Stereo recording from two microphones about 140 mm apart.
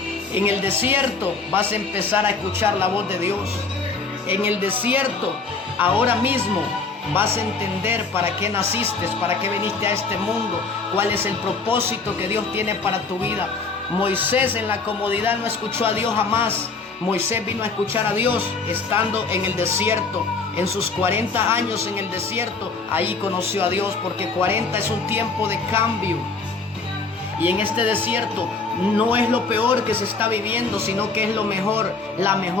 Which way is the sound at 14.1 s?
15° right (ahead or behind).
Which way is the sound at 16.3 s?
15° right (ahead or behind).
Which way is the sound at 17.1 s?
15° right (ahead or behind).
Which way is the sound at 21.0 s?
15° right (ahead or behind).